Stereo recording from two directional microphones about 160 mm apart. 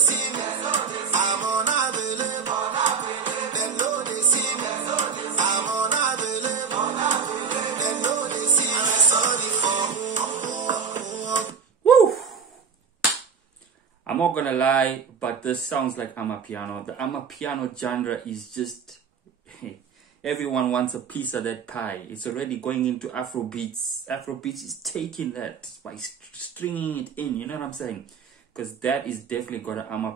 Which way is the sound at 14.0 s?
10° left (ahead or behind).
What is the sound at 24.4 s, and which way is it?
Speech, centre (ahead or behind).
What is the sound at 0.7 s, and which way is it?
Music, 50° right (ahead or behind).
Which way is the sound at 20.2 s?
Centre (ahead or behind).